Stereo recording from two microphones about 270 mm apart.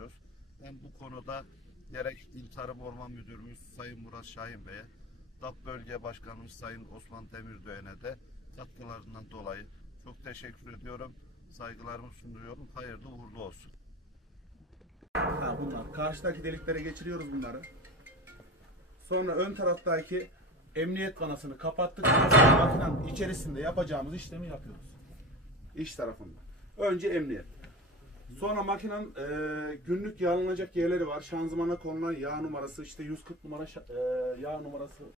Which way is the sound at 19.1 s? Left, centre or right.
Right.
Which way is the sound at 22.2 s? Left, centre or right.
Centre.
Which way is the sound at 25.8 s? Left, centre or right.
Centre.